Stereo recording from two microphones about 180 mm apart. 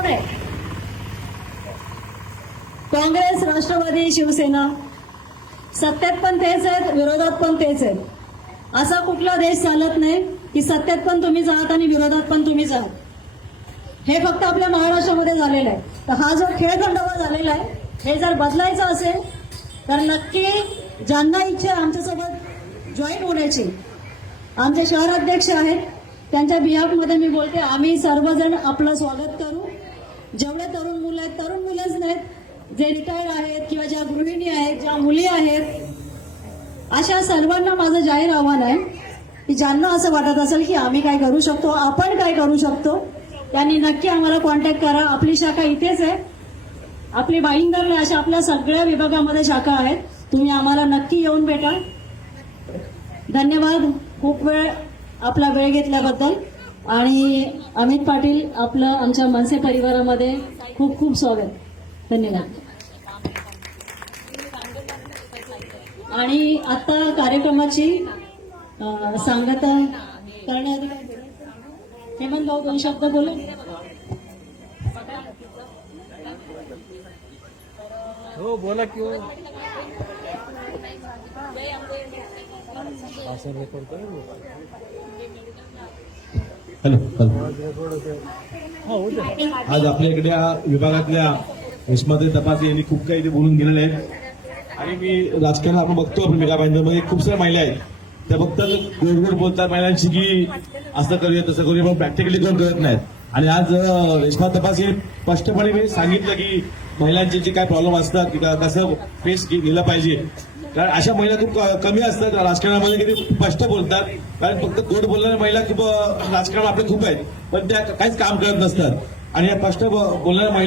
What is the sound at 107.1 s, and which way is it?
A man's voice, 35° left (ahead or behind).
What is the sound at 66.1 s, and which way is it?
A woman's voice, 25° left (ahead or behind).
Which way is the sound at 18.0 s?
10° left (ahead or behind).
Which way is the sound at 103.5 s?
35° left (ahead or behind).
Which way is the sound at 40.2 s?
15° left (ahead or behind).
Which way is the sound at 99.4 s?
35° left (ahead or behind).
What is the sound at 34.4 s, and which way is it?
A woman's voice, 35° left (ahead or behind).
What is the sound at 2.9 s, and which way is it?
A woman's voice, 30° left (ahead or behind).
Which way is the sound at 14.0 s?
25° left (ahead or behind).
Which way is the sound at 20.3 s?
15° left (ahead or behind).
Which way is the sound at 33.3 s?
55° left (ahead or behind).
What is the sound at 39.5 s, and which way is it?
A woman's voice, 15° left (ahead or behind).